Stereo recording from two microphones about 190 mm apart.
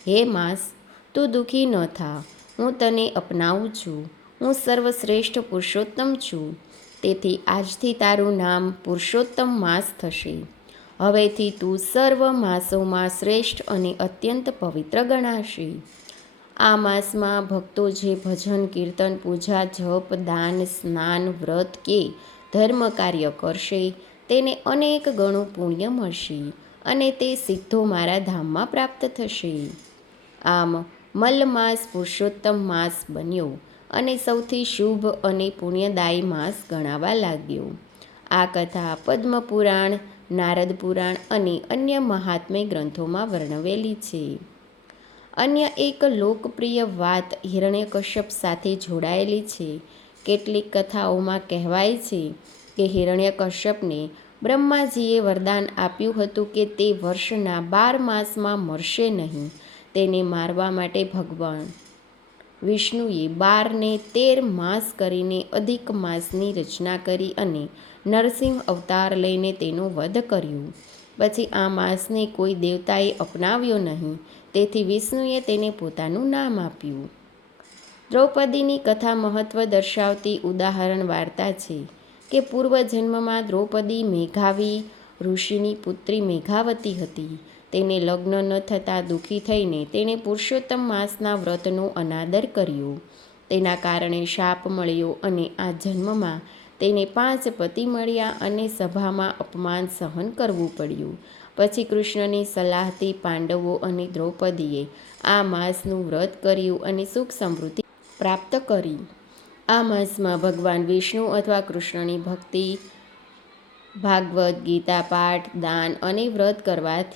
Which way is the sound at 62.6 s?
30° left (ahead or behind).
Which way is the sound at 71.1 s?
35° left (ahead or behind).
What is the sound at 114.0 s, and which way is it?
A woman's voice, 30° left (ahead or behind).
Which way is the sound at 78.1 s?
30° left (ahead or behind).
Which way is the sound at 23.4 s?
30° left (ahead or behind).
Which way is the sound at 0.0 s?
35° left (ahead or behind).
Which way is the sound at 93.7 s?
35° left (ahead or behind).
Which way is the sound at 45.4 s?
35° left (ahead or behind).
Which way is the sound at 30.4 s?
35° left (ahead or behind).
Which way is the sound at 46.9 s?
35° left (ahead or behind).